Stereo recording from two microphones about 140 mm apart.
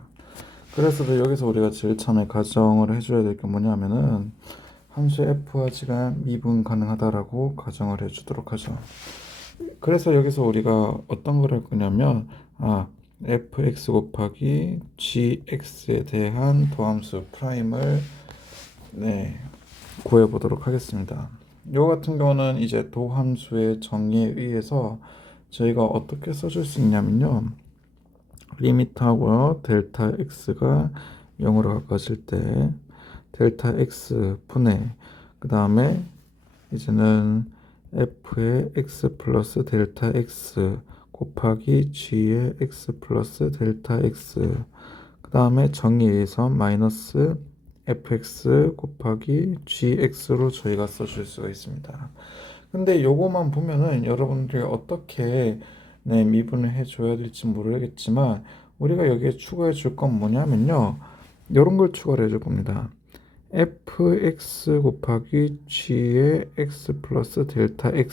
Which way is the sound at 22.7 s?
35° left (ahead or behind).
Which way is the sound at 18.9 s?
35° left (ahead or behind).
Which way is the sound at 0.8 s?
30° left (ahead or behind).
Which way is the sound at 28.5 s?
35° left (ahead or behind).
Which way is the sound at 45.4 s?
25° left (ahead or behind).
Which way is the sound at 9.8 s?
40° left (ahead or behind).